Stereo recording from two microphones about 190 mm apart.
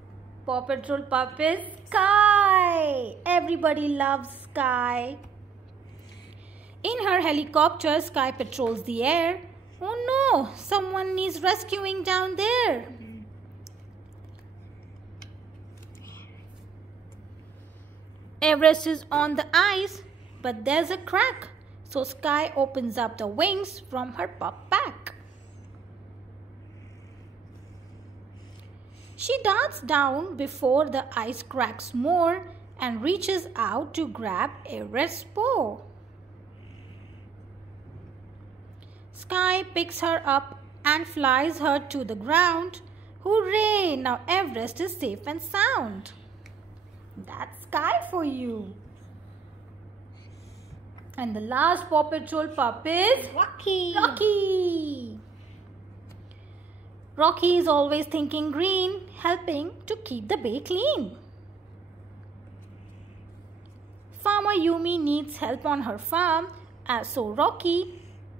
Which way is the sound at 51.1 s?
10° right (ahead or behind).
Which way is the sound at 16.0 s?
15° left (ahead or behind).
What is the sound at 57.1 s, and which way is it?
A woman's voice, 10° right (ahead or behind).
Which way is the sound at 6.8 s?
5° right (ahead or behind).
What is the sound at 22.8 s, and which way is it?
A woman's voice, 5° right (ahead or behind).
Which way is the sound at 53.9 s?
10° right (ahead or behind).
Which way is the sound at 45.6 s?
5° right (ahead or behind).